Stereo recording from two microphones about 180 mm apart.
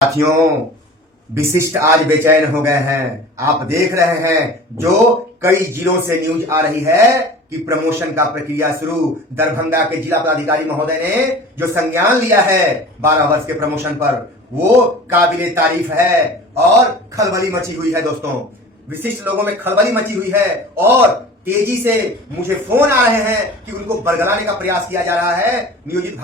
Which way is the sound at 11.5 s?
10° right (ahead or behind).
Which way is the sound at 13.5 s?
15° right (ahead or behind).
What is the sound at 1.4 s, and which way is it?
A man's voice, 15° right (ahead or behind).